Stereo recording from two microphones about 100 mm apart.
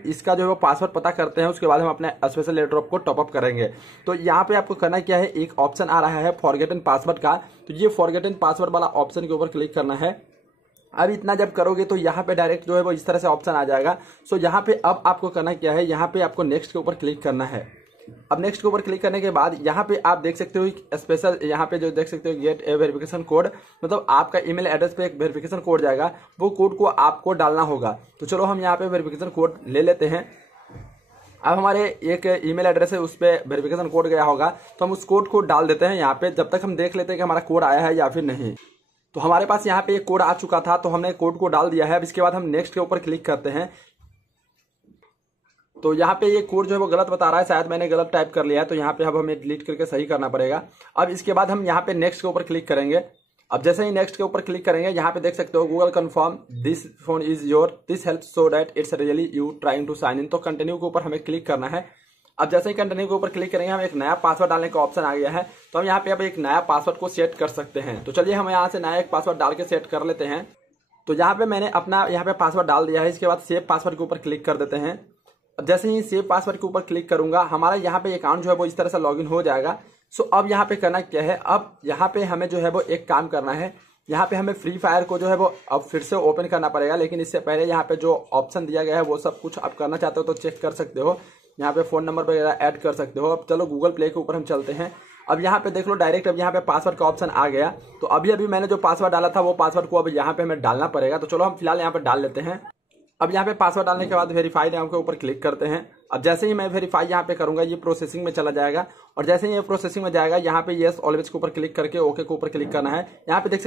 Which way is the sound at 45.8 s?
15° right (ahead or behind).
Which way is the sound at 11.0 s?
35° right (ahead or behind).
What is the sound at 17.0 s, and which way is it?
A man's voice, 35° right (ahead or behind).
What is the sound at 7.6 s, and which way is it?
Speech, 50° right (ahead or behind).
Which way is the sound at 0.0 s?
30° right (ahead or behind).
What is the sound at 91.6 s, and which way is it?
Speech, 25° right (ahead or behind).